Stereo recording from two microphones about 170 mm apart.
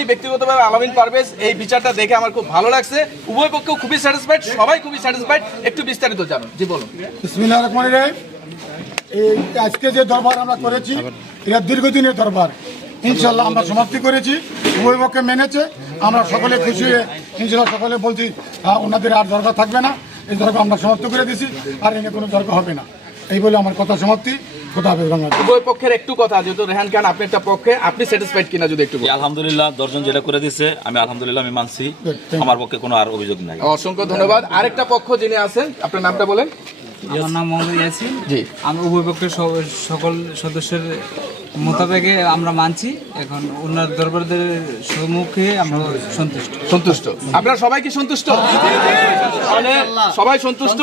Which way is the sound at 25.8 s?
10° right (ahead or behind).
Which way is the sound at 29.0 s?
30° left (ahead or behind).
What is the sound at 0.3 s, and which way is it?
Speech, 10° left (ahead or behind).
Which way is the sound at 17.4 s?
25° left (ahead or behind).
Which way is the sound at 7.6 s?
15° left (ahead or behind).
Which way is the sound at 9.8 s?
20° left (ahead or behind).